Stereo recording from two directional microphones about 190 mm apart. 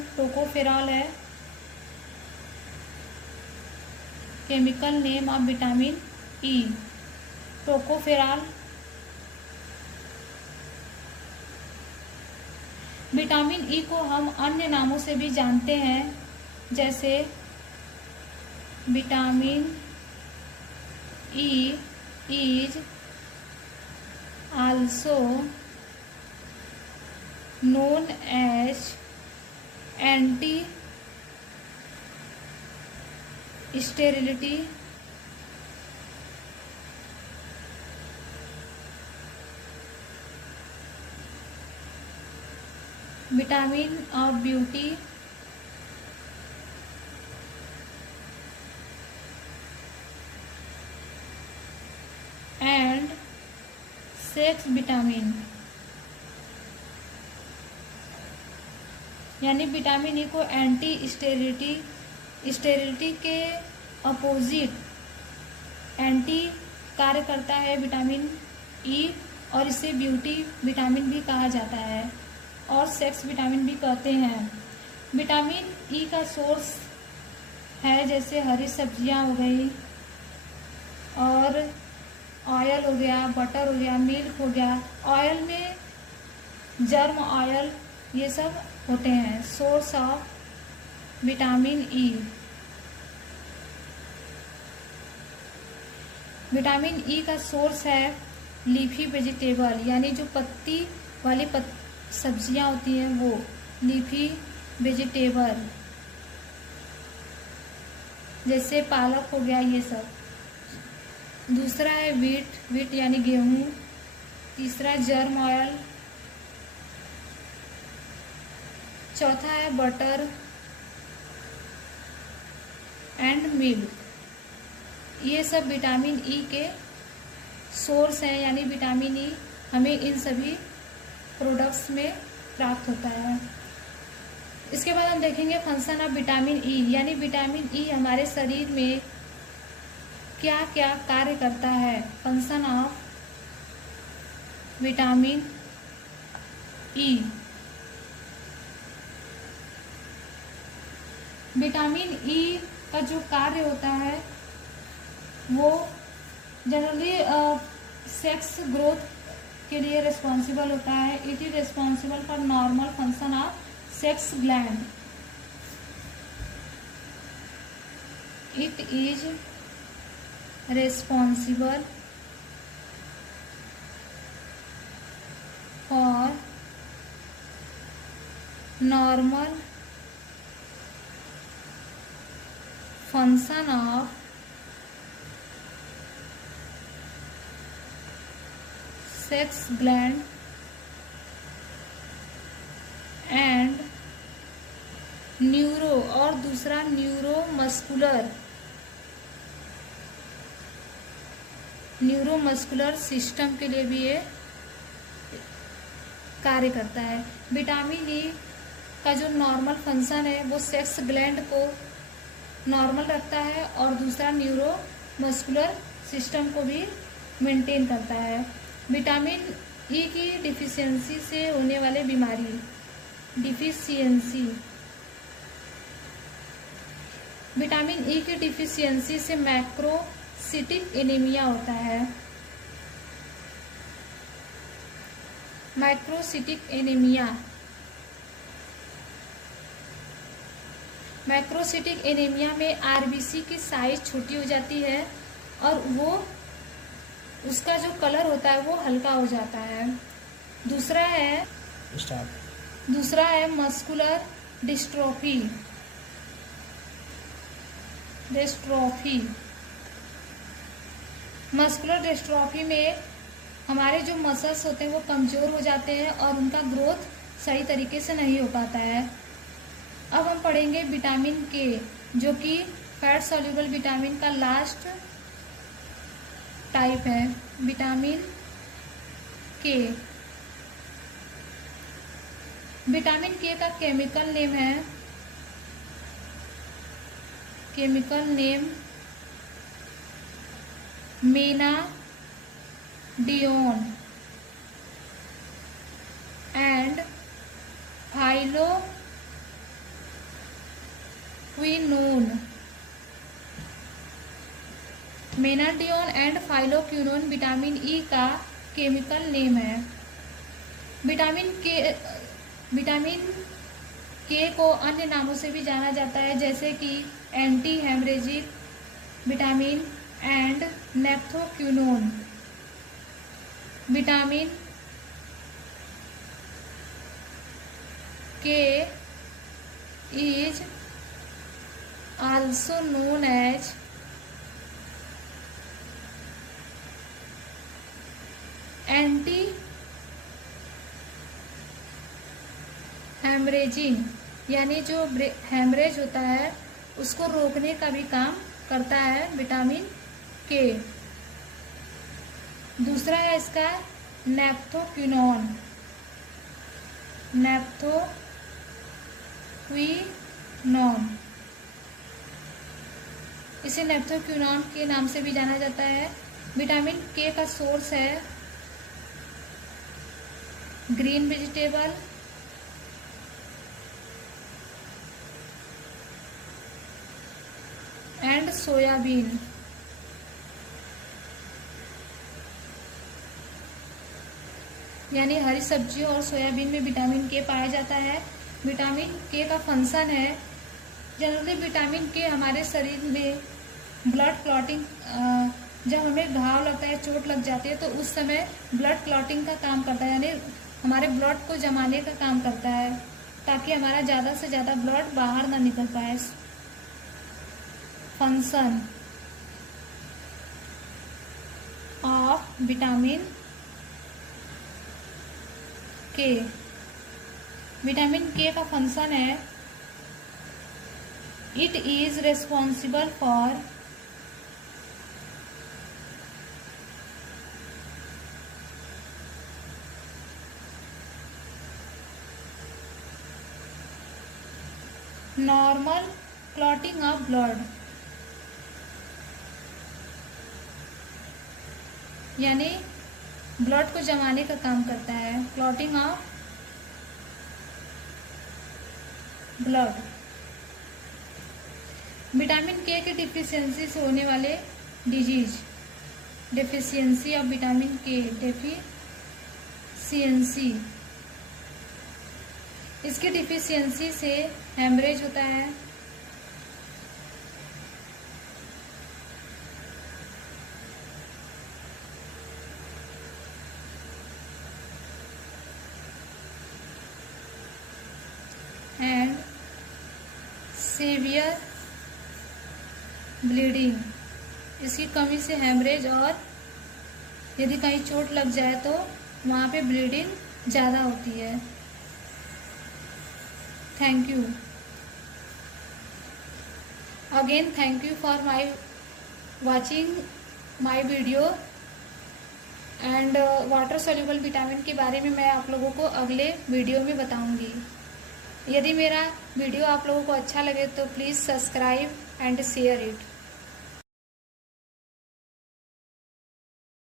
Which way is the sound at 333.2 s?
55° right (ahead or behind).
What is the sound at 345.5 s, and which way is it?
A woman's voice, 50° right (ahead or behind).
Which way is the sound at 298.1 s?
50° right (ahead or behind).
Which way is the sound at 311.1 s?
50° right (ahead or behind).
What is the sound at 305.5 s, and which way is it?
A woman's voice, 50° right (ahead or behind).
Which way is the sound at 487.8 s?
55° right (ahead or behind).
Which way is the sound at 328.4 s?
55° right (ahead or behind).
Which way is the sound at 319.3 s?
50° right (ahead or behind).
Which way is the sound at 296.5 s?
50° right (ahead or behind).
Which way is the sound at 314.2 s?
50° right (ahead or behind).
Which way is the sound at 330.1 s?
55° right (ahead or behind).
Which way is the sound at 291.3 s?
50° right (ahead or behind).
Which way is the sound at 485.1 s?
55° right (ahead or behind).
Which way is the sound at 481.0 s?
50° right (ahead or behind).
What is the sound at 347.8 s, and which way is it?
A woman's voice, 55° right (ahead or behind).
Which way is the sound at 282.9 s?
50° right (ahead or behind).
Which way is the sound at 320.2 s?
50° right (ahead or behind).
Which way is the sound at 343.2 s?
55° right (ahead or behind).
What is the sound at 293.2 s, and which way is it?
Speech, 50° right (ahead or behind).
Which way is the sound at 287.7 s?
50° right (ahead or behind).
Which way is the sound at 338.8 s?
55° right (ahead or behind).